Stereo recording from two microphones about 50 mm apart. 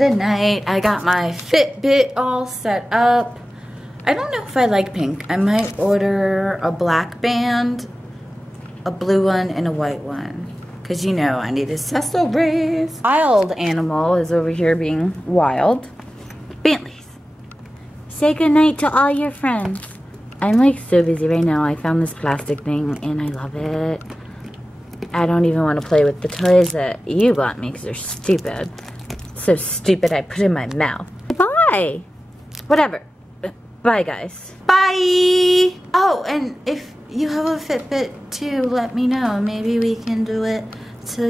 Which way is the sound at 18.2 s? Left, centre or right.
Centre.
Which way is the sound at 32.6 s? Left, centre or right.
Centre.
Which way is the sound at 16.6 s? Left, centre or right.
Centre.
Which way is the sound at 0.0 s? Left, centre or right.
Centre.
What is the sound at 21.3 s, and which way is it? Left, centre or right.
Speech, centre.